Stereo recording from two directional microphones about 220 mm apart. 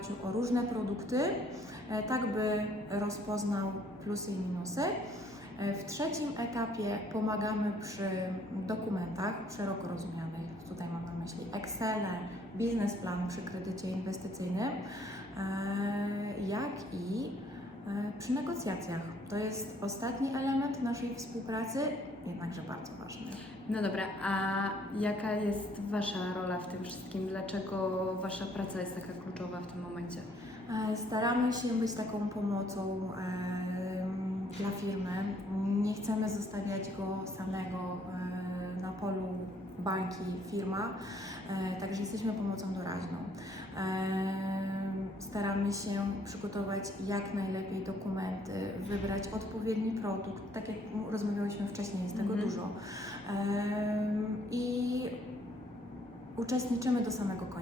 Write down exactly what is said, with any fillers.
o różne produkty, tak by rozpoznał plusy i minusy. W trzecim etapie pomagamy przy dokumentach szeroko rozumianych, tutaj mam na myśli Excel, biznesplan przy kredycie inwestycyjnym, jak i przy negocjacjach. To jest ostatni element naszej współpracy, jednakże bardzo ważny. No dobra, a jaka jest Wasza rola w tym wszystkim? Dlaczego Wasza praca jest taka kluczowa w tym momencie? Staramy się być taką pomocą e, dla firmy. Nie chcemy zostawiać go samego e, na polu bańki, firma, e, także jesteśmy pomocą doraźną. E, Staramy się przygotować jak najlepiej dokumenty, wybrać odpowiedni produkt, tak jak rozmawiałyśmy wcześniej, jest tego mm-hmm. dużo. E, I uczestniczymy do samego końca.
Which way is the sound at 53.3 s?
15° right (ahead or behind).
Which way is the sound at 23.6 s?
5° left (ahead or behind).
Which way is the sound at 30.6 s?
15° right (ahead or behind).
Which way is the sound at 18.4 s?
15° right (ahead or behind).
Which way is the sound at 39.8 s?
15° right (ahead or behind).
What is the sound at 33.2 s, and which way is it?
Mantra, 15° right (ahead or behind).